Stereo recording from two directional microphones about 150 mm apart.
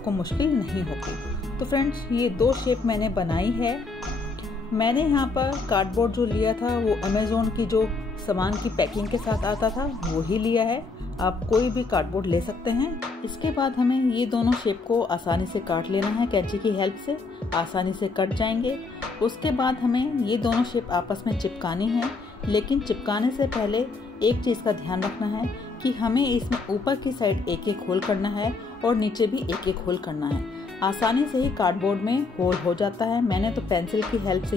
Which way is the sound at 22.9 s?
30° left (ahead or behind).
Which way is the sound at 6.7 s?
Centre (ahead or behind).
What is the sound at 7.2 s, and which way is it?
Speech, 25° left (ahead or behind).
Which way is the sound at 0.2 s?
30° left (ahead or behind).